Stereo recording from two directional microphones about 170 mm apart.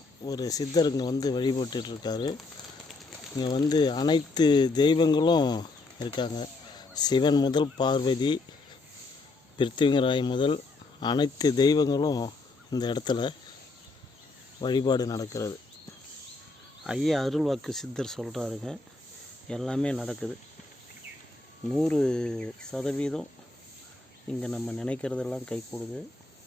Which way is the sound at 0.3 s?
20° left (ahead or behind).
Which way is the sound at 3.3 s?
25° left (ahead or behind).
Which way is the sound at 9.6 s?
30° left (ahead or behind).